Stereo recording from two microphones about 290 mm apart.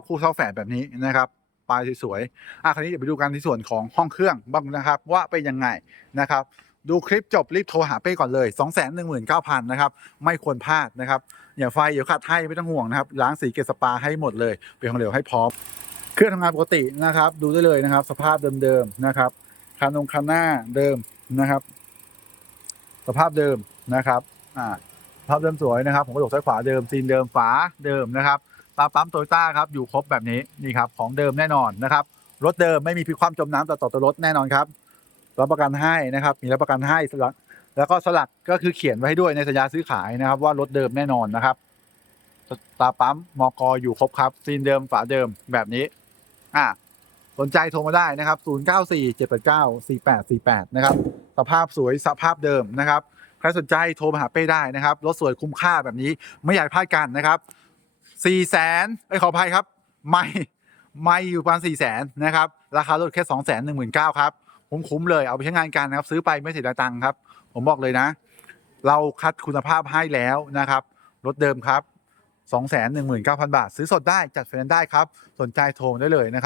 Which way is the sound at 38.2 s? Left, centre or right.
Centre.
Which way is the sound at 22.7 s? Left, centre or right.
Centre.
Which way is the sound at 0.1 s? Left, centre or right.
Centre.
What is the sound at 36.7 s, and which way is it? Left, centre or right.
Speech, centre.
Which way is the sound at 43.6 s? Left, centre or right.
Centre.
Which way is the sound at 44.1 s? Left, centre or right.
Centre.